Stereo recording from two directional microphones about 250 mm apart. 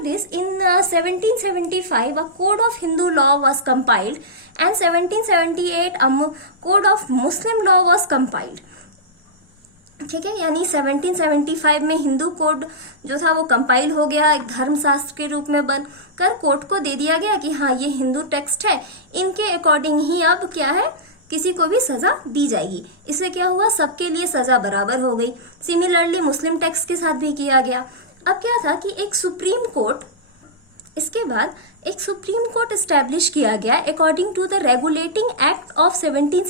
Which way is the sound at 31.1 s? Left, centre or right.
Right.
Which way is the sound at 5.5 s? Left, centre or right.
Right.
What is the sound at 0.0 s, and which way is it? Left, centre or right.
A woman's voice, right.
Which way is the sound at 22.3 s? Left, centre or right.
Right.